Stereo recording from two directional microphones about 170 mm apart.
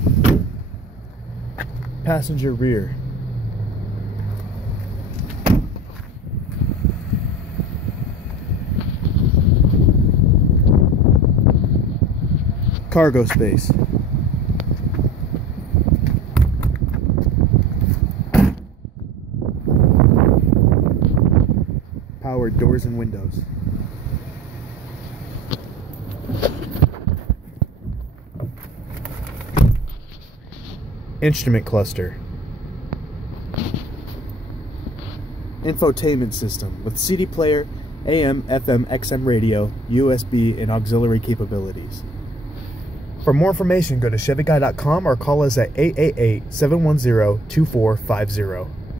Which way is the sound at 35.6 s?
25° left (ahead or behind).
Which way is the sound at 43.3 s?
5° left (ahead or behind).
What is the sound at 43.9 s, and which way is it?
Speech, 15° left (ahead or behind).